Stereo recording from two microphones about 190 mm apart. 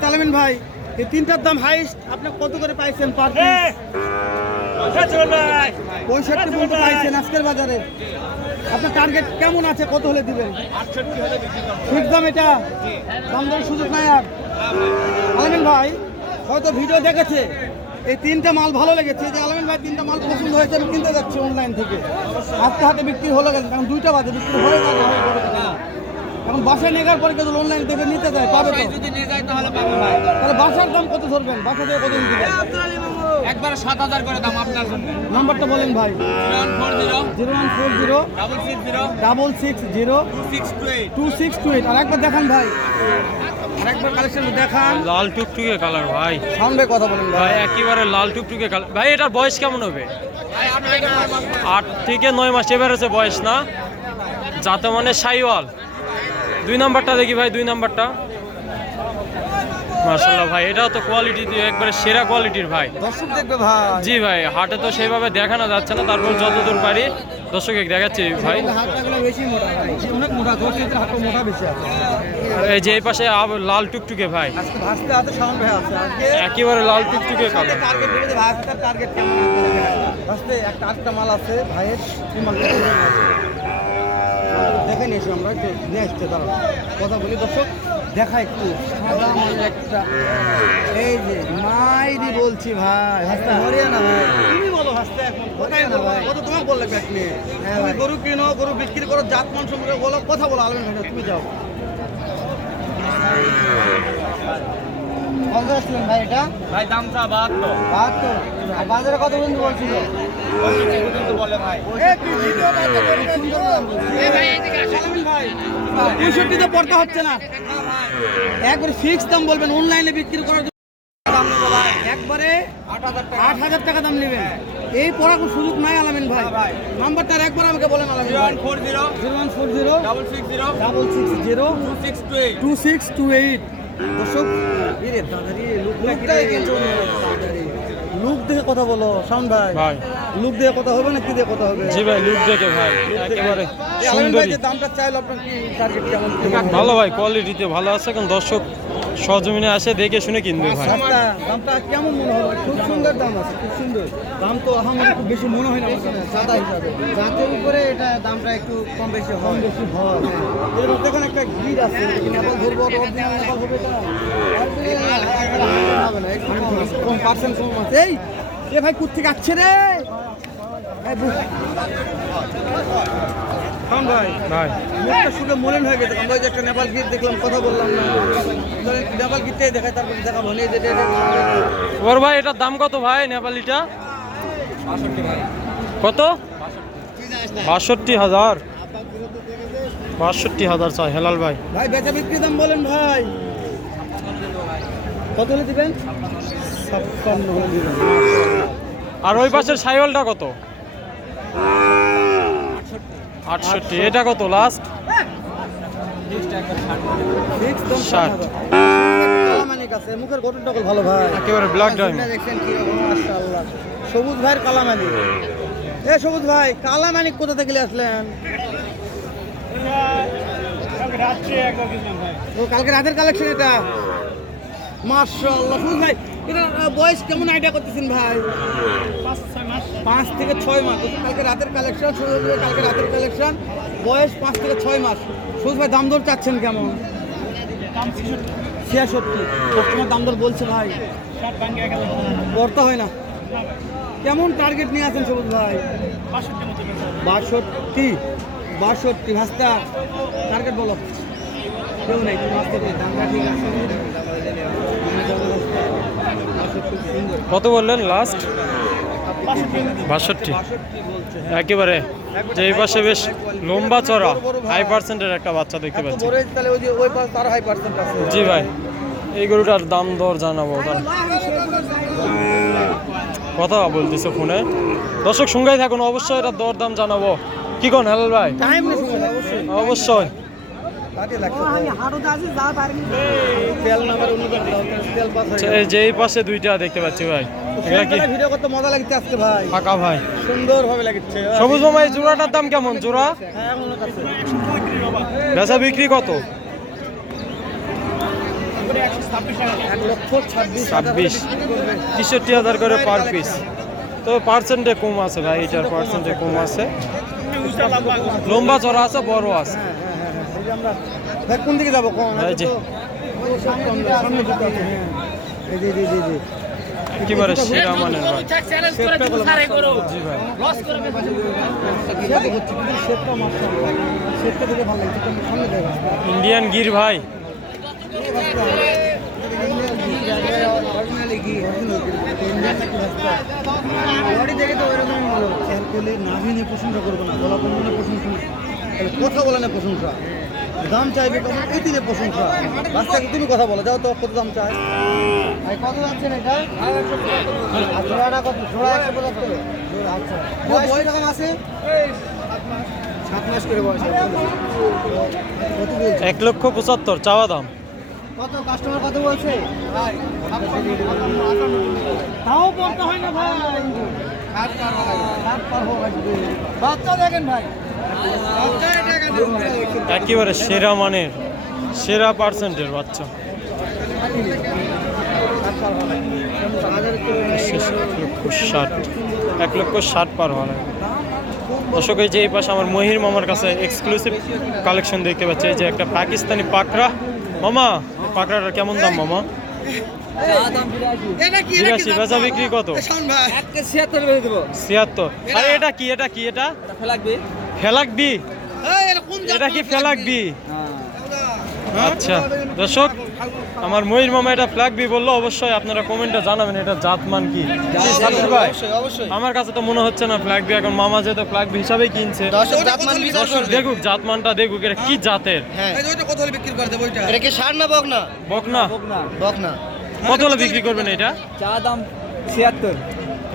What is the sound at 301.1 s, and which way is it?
Speech, 5° right (ahead or behind).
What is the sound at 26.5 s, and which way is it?
A man's voice, 40° left (ahead or behind).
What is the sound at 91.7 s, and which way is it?
Speech, 45° left (ahead or behind).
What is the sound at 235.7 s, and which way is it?
Speech, 45° left (ahead or behind).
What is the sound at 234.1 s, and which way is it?
Speech, 45° left (ahead or behind).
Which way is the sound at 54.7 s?
5° right (ahead or behind).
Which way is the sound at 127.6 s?
50° left (ahead or behind).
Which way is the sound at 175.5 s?
30° left (ahead or behind).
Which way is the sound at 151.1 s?
40° left (ahead or behind).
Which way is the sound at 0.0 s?
40° left (ahead or behind).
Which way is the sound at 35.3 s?
35° left (ahead or behind).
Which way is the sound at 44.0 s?
45° left (ahead or behind).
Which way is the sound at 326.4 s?
10° right (ahead or behind).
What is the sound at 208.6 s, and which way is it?
Moo, 5° left (ahead or behind).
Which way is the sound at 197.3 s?
30° left (ahead or behind).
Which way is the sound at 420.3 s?
60° right (ahead or behind).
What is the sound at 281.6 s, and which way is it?
Speech, 20° right (ahead or behind).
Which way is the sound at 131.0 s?
30° left (ahead or behind).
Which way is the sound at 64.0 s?
Centre (ahead or behind).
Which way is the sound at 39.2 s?
45° left (ahead or behind).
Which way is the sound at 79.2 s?
30° left (ahead or behind).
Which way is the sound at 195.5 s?
35° left (ahead or behind).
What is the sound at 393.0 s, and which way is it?
A man's voice, 70° right (ahead or behind).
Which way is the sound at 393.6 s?
45° left (ahead or behind).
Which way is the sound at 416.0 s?
65° right (ahead or behind).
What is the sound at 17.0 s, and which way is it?
Speech, 55° left (ahead or behind).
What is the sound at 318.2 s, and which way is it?
Speech, 75° right (ahead or behind).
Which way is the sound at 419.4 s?
45° right (ahead or behind).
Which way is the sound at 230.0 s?
40° left (ahead or behind).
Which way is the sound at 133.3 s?
45° left (ahead or behind).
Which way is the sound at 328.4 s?
50° right (ahead or behind).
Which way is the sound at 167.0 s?
35° left (ahead or behind).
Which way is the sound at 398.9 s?
45° right (ahead or behind).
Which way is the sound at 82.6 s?
45° right (ahead or behind).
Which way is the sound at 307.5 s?
75° right (ahead or behind).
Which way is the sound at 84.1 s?
30° left (ahead or behind).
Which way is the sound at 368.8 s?
70° right (ahead or behind).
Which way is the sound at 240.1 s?
45° left (ahead or behind).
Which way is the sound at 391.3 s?
70° right (ahead or behind).